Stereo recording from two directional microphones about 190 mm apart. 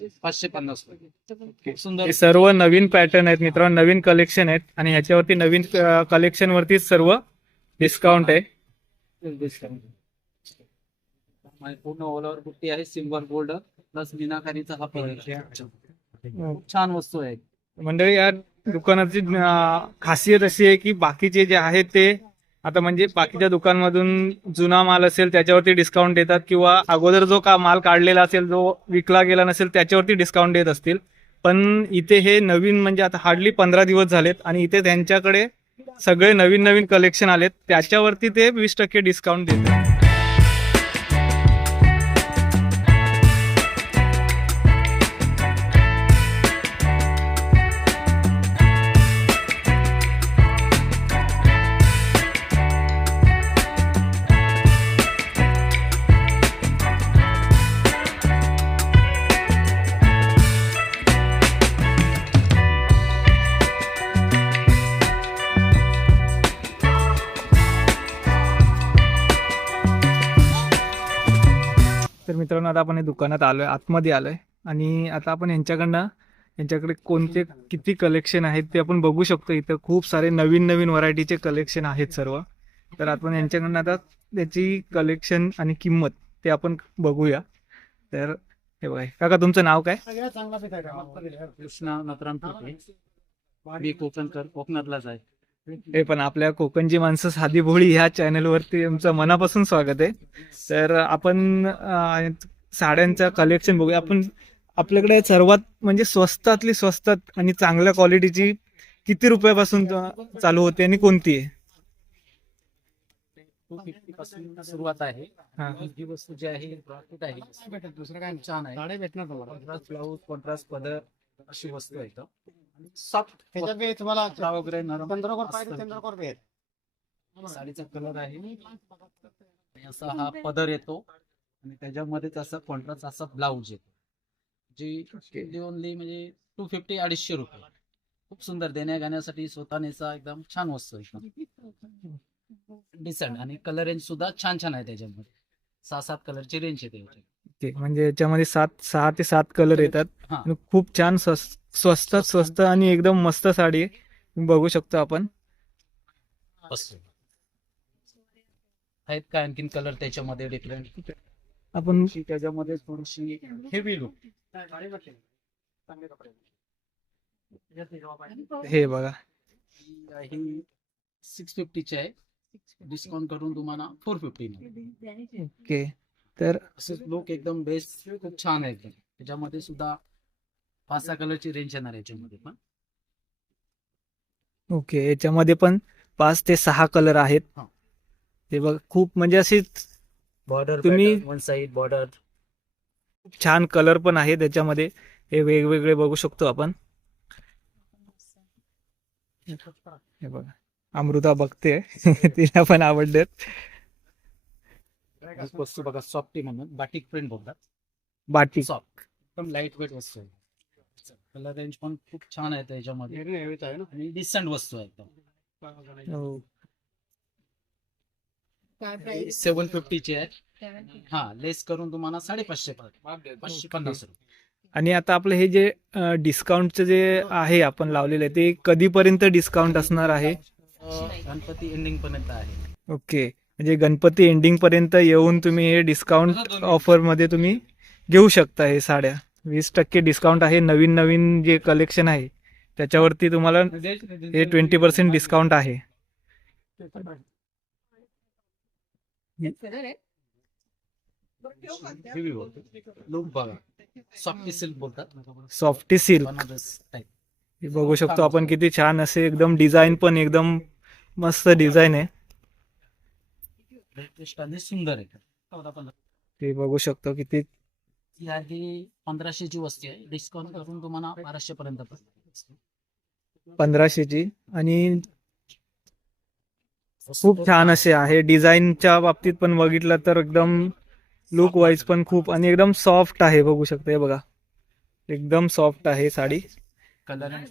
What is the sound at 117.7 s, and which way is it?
Speech, 55° left (ahead or behind).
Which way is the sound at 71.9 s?
Centre (ahead or behind).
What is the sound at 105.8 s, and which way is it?
Speech, 20° left (ahead or behind).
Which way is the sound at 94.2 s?
10° left (ahead or behind).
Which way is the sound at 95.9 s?
5° left (ahead or behind).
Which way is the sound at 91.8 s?
10° left (ahead or behind).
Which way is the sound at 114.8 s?
15° left (ahead or behind).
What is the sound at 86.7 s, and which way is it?
Speech, 10° right (ahead or behind).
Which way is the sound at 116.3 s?
20° left (ahead or behind).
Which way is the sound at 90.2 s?
35° left (ahead or behind).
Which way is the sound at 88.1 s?
5° left (ahead or behind).